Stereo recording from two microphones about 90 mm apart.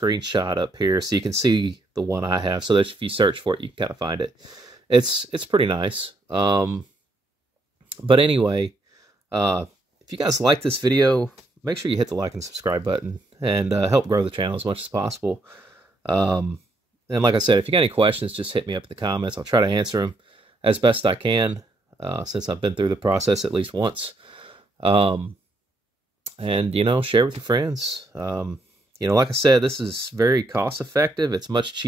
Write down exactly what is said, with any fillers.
screenshot up here so you can see the one I have, so that if you search for it, you can kind of find it. It's it's pretty nice. Um, but anyway, uh, if you guys like this video, make sure you hit the like and subscribe button and uh, help grow the channel as much as possible. Um, and like I said, if you got any questions, just hit me up in the comments. I'll try to answer them as best I can, uh, since I've been through the process at least once. Um, and, you know, share with your friends. Um, you know, like I said, this is very cost effective. It's much cheaper.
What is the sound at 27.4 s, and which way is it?
Speech, 50° right (ahead or behind).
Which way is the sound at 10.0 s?
45° right (ahead or behind).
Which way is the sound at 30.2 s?
45° right (ahead or behind).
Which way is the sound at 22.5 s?
65° right (ahead or behind).